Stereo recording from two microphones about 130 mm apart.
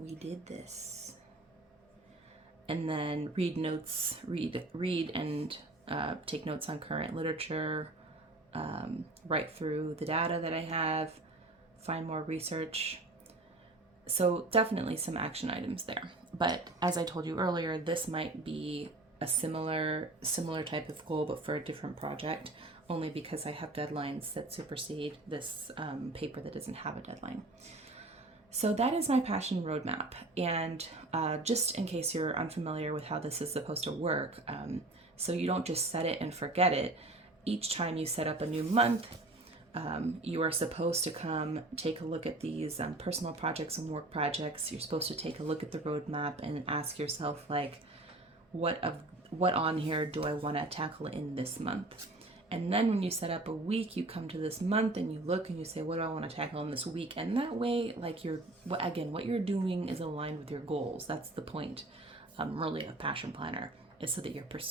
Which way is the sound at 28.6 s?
55° right (ahead or behind).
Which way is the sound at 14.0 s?
50° right (ahead or behind).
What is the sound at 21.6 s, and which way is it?
Speech, 45° right (ahead or behind).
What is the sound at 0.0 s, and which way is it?
Speech, 55° right (ahead or behind).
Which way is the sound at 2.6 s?
40° right (ahead or behind).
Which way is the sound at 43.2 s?
50° right (ahead or behind).